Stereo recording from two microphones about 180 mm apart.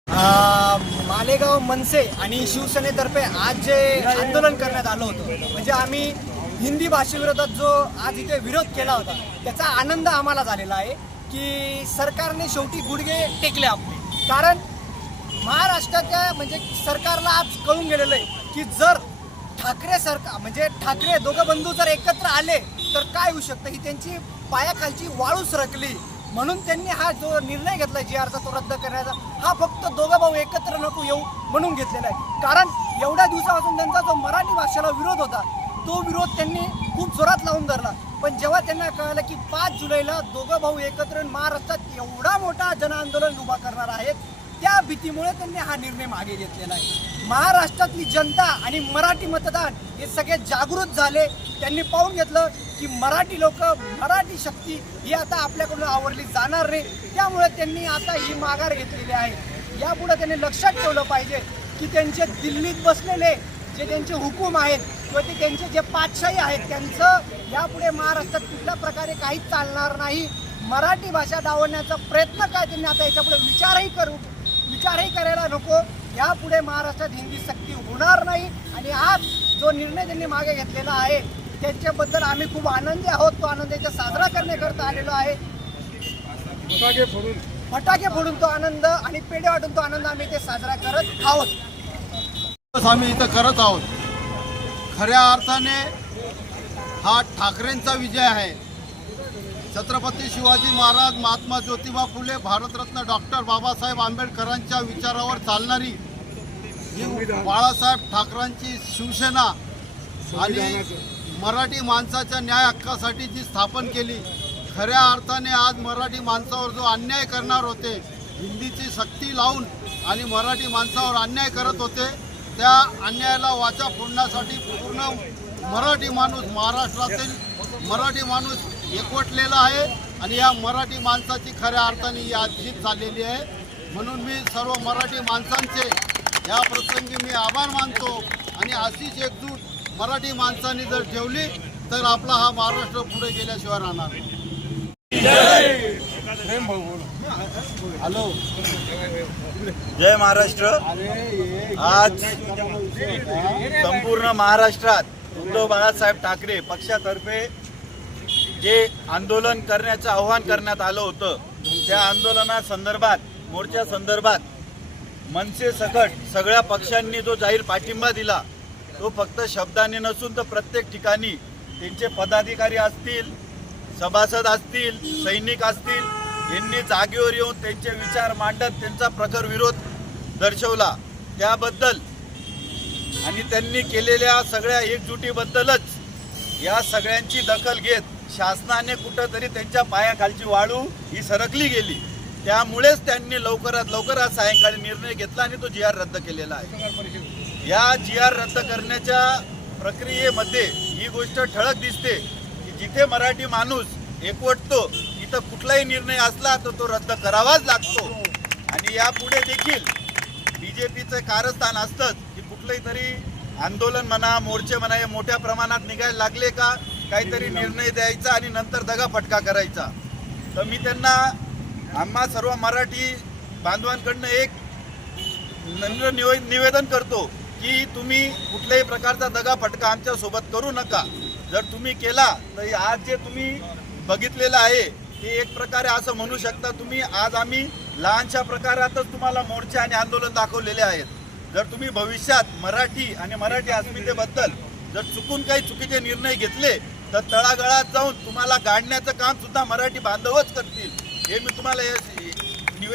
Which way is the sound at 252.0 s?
65° left (ahead or behind).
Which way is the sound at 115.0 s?
5° left (ahead or behind).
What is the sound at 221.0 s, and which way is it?
Speech, centre (ahead or behind).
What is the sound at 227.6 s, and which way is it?
Speech, centre (ahead or behind).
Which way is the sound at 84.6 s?
Centre (ahead or behind).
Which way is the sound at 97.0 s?
Centre (ahead or behind).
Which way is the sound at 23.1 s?
Centre (ahead or behind).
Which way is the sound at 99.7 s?
5° left (ahead or behind).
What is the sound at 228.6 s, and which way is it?
Speech, 25° left (ahead or behind).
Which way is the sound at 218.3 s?
20° left (ahead or behind).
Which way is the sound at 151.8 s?
10° left (ahead or behind).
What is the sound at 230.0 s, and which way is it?
Speech, 25° left (ahead or behind).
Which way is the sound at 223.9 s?
20° left (ahead or behind).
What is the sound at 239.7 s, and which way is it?
Speech, 20° left (ahead or behind).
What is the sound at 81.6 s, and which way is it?
Speech, centre (ahead or behind).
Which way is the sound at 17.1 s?
Centre (ahead or behind).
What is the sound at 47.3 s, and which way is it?
Speech, centre (ahead or behind).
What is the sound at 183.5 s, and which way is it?
Speech, 5° left (ahead or behind).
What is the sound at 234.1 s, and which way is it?
Speech, 25° left (ahead or behind).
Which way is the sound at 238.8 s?
Centre (ahead or behind).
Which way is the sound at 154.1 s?
Centre (ahead or behind).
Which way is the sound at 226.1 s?
20° left (ahead or behind).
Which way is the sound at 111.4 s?
Centre (ahead or behind).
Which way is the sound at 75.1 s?
5° left (ahead or behind).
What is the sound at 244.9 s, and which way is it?
Speech, 25° left (ahead or behind).